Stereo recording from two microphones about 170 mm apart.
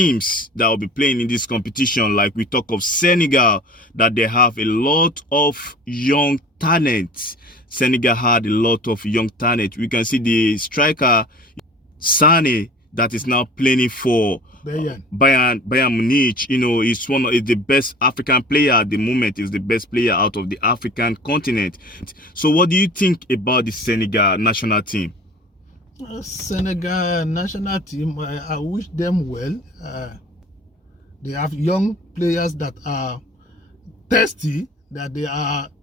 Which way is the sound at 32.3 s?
45° left (ahead or behind).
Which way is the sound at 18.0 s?
60° left (ahead or behind).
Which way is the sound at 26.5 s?
45° left (ahead or behind).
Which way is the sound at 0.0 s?
55° left (ahead or behind).